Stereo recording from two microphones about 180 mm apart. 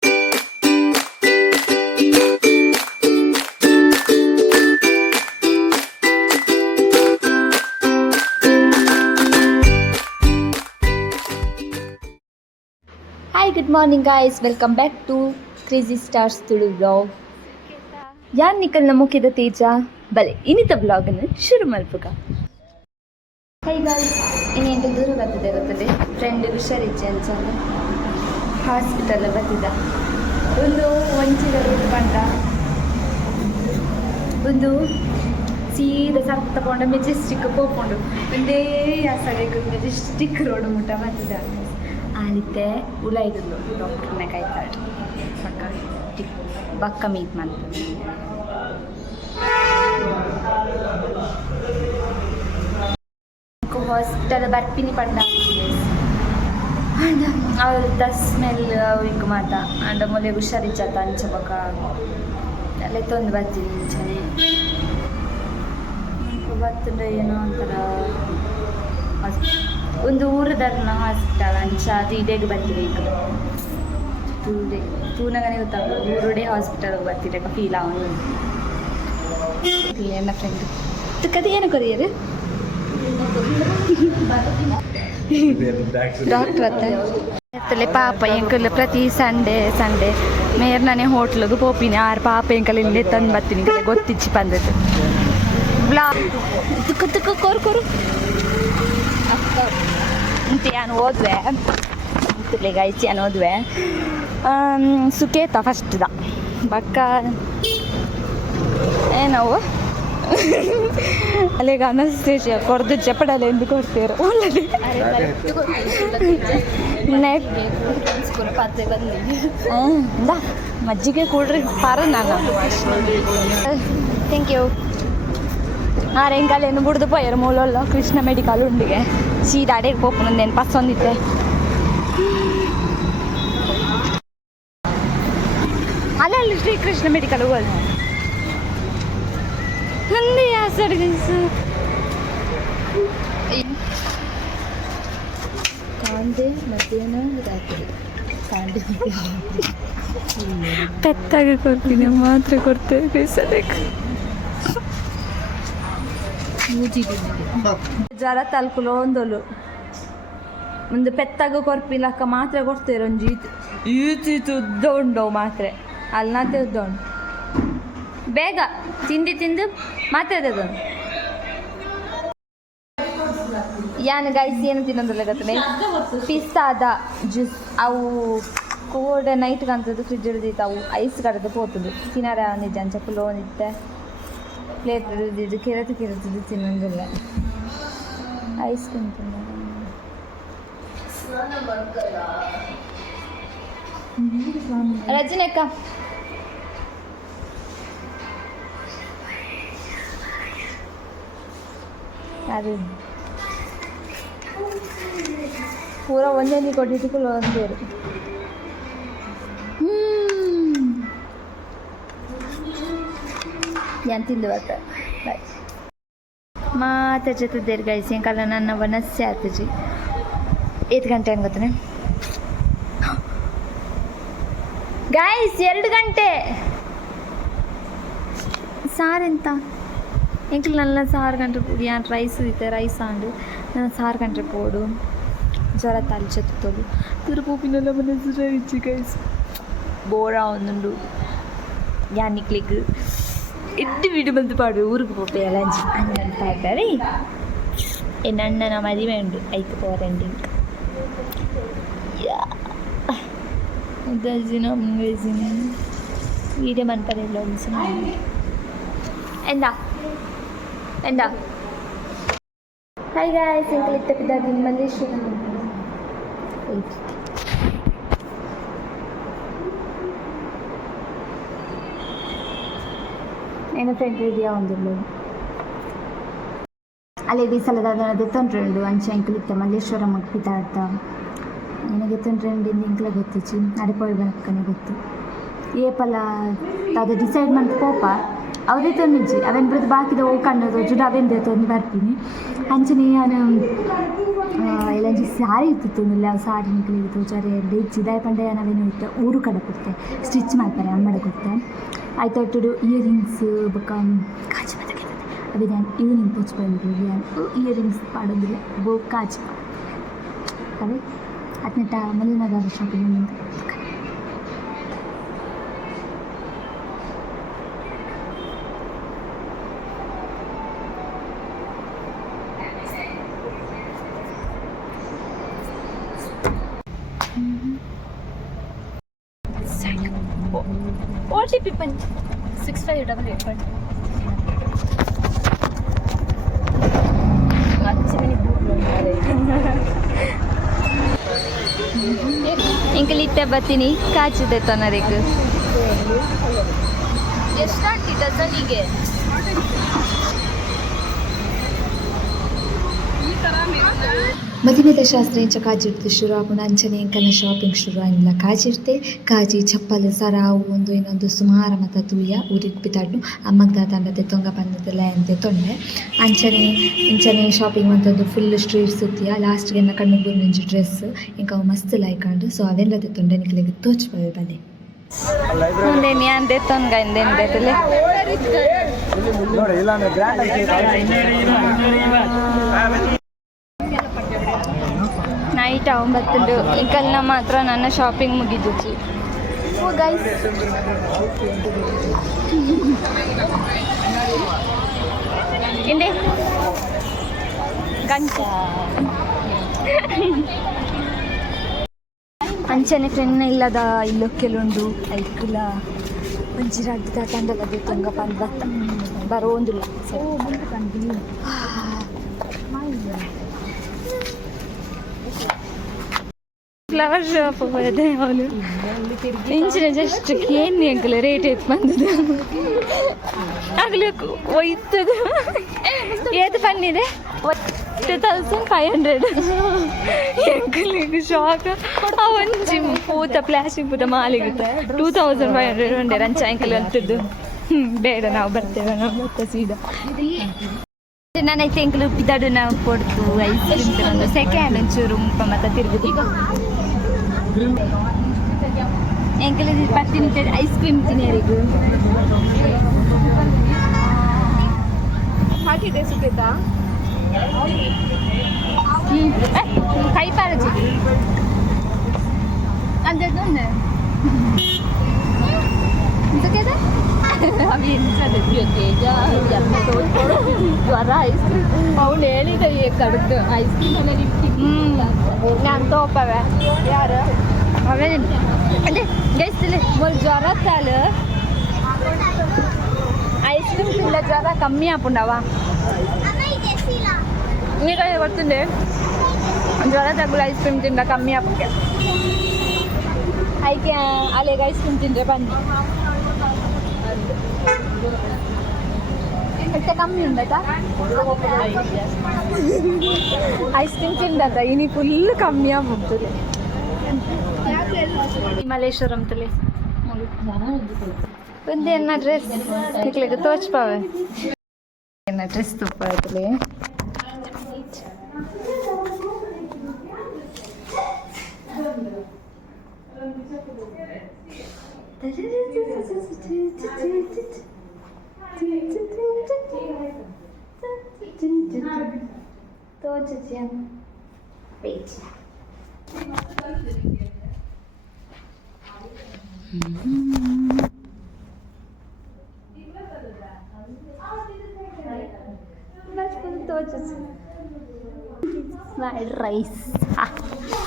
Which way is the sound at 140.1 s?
Centre (ahead or behind).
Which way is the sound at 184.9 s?
5° right (ahead or behind).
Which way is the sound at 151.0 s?
20° left (ahead or behind).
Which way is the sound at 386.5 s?
15° right (ahead or behind).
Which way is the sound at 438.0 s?
Centre (ahead or behind).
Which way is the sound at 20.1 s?
5° right (ahead or behind).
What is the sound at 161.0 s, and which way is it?
A woman's voice, 10° right (ahead or behind).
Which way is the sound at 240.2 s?
5° left (ahead or behind).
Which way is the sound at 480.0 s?
30° right (ahead or behind).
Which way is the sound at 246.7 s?
Centre (ahead or behind).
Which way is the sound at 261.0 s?
Centre (ahead or behind).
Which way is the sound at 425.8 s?
25° right (ahead or behind).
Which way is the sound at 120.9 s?
15° right (ahead or behind).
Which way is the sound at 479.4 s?
5° right (ahead or behind).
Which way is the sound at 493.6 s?
15° right (ahead or behind).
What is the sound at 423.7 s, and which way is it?
Speech, centre (ahead or behind).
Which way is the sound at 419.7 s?
10° right (ahead or behind).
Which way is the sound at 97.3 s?
35° right (ahead or behind).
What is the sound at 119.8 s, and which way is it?
Vehicle, 15° right (ahead or behind).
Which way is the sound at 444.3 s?
5° left (ahead or behind).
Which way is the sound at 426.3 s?
Centre (ahead or behind).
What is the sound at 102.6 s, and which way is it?
Speech, 10° right (ahead or behind).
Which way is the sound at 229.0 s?
Centre (ahead or behind).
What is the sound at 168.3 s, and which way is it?
A woman's voice, centre (ahead or behind).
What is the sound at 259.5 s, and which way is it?
Speech, centre (ahead or behind).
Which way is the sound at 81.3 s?
25° right (ahead or behind).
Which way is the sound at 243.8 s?
5° left (ahead or behind).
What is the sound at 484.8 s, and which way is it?
Speech, 5° right (ahead or behind).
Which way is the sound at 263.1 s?
Centre (ahead or behind).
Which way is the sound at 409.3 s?
5° right (ahead or behind).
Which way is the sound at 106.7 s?
Centre (ahead or behind).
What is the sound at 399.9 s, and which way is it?
Speech, centre (ahead or behind).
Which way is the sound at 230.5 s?
Centre (ahead or behind).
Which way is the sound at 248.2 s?
Centre (ahead or behind).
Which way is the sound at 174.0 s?
5° right (ahead or behind).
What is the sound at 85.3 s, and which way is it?
Speech, 5° right (ahead or behind).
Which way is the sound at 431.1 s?
5° right (ahead or behind).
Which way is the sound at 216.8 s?
Centre (ahead or behind).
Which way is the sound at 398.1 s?
Centre (ahead or behind).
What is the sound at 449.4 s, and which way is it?
A woman's voice, 5° right (ahead or behind).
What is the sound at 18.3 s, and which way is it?
A woman's voice, 15° right (ahead or behind).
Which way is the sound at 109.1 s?
15° right (ahead or behind).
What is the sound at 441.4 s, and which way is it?
Speech, 5° right (ahead or behind).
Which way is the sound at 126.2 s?
10° right (ahead or behind).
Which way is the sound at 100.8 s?
10° right (ahead or behind).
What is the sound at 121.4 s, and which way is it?
A woman's voice, centre (ahead or behind).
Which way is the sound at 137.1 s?
Centre (ahead or behind).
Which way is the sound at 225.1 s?
Centre (ahead or behind).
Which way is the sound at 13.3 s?
25° right (ahead or behind).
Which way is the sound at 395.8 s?
5° left (ahead or behind).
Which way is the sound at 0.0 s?
5° left (ahead or behind).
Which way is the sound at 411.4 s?
10° right (ahead or behind).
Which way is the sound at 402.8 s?
10° right (ahead or behind).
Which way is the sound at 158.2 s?
5° right (ahead or behind).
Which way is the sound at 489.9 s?
10° right (ahead or behind).